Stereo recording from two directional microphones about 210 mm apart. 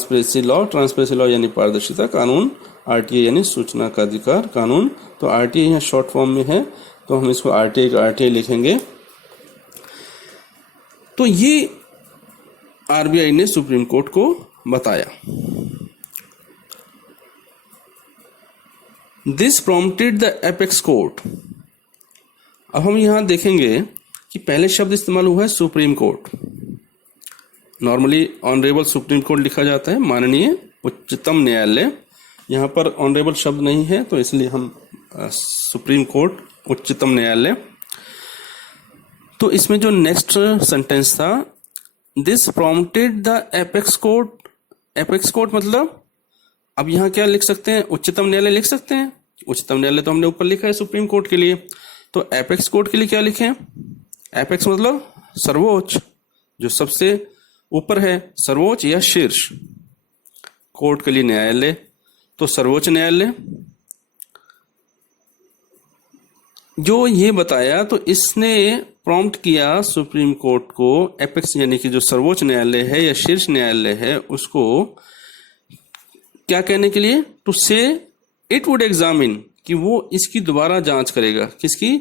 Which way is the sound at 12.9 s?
50° left (ahead or behind).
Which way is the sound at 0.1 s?
40° left (ahead or behind).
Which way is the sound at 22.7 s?
45° left (ahead or behind).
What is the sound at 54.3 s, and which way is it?
Speech, 50° left (ahead or behind).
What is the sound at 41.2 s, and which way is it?
Speech, 50° left (ahead or behind).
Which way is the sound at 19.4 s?
50° left (ahead or behind).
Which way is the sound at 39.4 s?
55° left (ahead or behind).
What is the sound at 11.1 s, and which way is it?
Speech, 45° left (ahead or behind).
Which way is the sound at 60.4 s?
45° left (ahead or behind).